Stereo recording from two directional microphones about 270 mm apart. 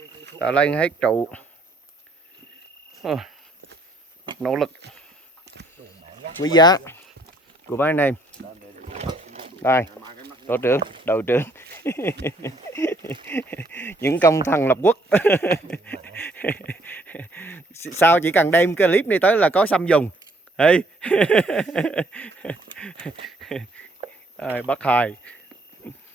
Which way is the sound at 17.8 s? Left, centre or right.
Centre.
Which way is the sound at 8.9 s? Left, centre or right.
Right.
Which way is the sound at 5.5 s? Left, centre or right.
Right.